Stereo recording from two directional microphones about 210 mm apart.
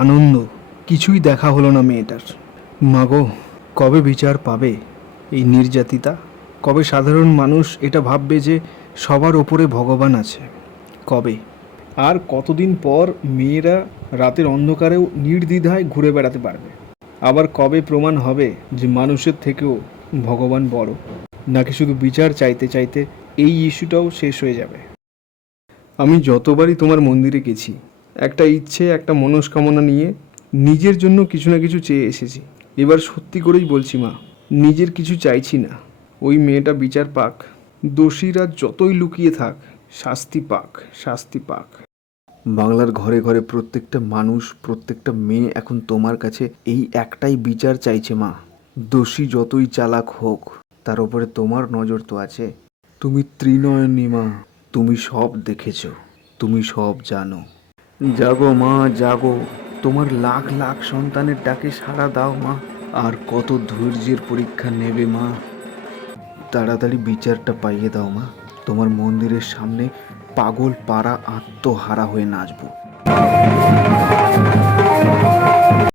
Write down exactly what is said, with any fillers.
আনন্দ, কিছুই দেখা হলো না মেয়েটার। মাগো, কবে বিচার পাবে এই নির্যাতিতা? কবে সাধারণ মানুষ এটা ভাববে যে সবার ওপরে ভগবান আছে? কবে? আর কতদিন পর মেয়েরা রাতের অন্ধকারেও নির্দ্বিধায় ঘুরে বেড়াতে পারবে? আবার কবে প্রমাণ হবে যে মানুষের থেকেও ভগবান বড়? নাকি শুধু বিচার চাইতে চাইতে এই ইস্যুটাও শেষ হয়ে যাবে? আমি যতবারই তোমার মন্দিরে গেছি, একটা ইচ্ছে, একটা মনস্কামনা নিয়ে নিজের জন্য কিছু না কিছু চেয়ে এসেছি। এবার সত্যি করেই বলছি মা, নিজের কিছু চাইছি না। ওই মেয়েটা বিচার পাক, দোষীরা যতই লুকিয়ে থাক, শাস্তি পাক, শাস্তি পাক। বাংলার ঘরে ঘরে প্রত্যেকটা মানুষ, প্রত্যেকটা মেয়ে এখন তোমার কাছে এই একটাই বিচার চাইছে মা। দোষী যতই চালাক হোক, তার উপরে তোমার নজর তো আছে। তুমি ত্রিনয়নী মা, তুমি সব দেখেছ, তুমি সব জানো। জাগো মা, জাগো। তোমার লাখ লাখ সন্তানের ডাকে সাড়া দাও মা। আর কত ধৈর্যের পরীক্ষা নেবে মা? তাড়াতাড়ি বিচারটা পাইয়ে দাও মা। তোমার মন্দিরের সামনে পাগল পাড়া আত্মহারা হয়ে নাচবো।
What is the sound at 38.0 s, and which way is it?
Speech, 50° left (ahead or behind).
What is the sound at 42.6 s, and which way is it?
Speech, 55° left (ahead or behind).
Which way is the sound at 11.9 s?
50° left (ahead or behind).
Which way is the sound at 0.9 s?
55° left (ahead or behind).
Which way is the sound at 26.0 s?
50° left (ahead or behind).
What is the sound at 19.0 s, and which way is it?
Speech, 45° left (ahead or behind).